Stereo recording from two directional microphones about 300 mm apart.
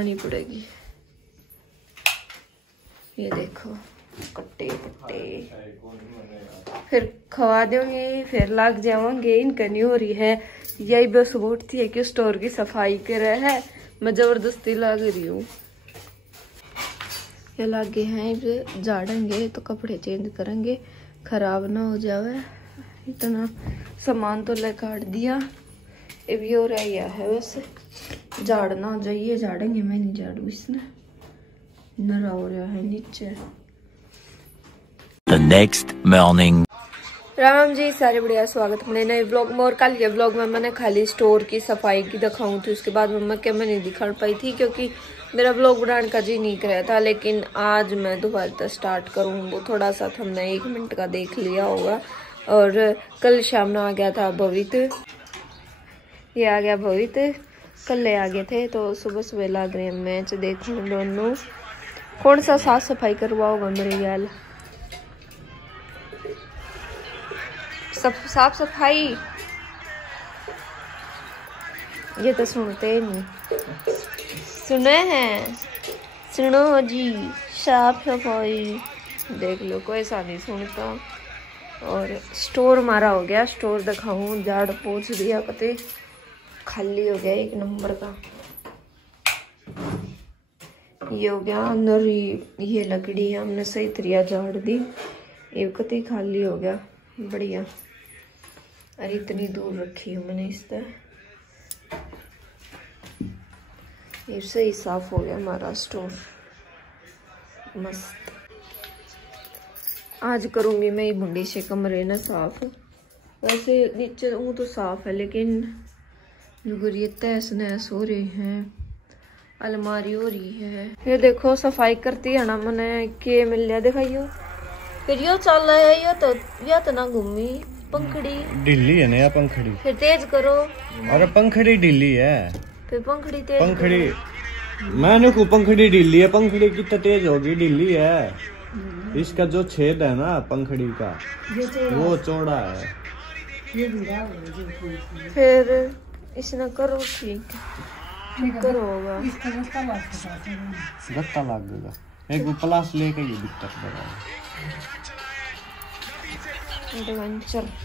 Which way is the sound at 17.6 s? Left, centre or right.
Centre.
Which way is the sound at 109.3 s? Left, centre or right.
Centre.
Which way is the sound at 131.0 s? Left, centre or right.
Right.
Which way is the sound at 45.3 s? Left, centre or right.
Centre.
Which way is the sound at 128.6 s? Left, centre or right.
Right.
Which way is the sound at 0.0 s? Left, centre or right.
Centre.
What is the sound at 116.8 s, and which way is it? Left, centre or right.
Speech, centre.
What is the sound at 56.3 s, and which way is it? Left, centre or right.
A man's voice, centre.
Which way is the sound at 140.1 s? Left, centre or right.
Right.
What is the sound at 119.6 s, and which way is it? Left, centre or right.
A woman's voice, centre.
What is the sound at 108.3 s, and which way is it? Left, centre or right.
Music, centre.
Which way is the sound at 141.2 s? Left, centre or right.
Centre.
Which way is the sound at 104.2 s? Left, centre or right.
Centre.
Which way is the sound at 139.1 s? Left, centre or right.
Centre.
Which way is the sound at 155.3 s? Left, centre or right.
Centre.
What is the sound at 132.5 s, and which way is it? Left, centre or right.
A man's voice, centre.